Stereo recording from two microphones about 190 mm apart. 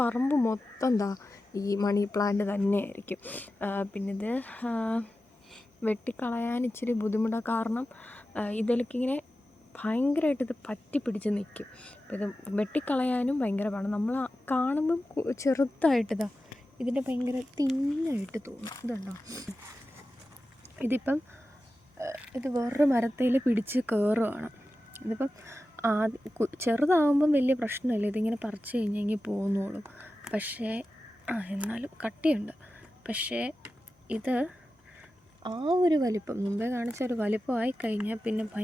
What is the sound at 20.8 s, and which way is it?
Speech, 10° right (ahead or behind).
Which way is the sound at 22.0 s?
15° right (ahead or behind).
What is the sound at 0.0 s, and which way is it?
Speech, 10° left (ahead or behind).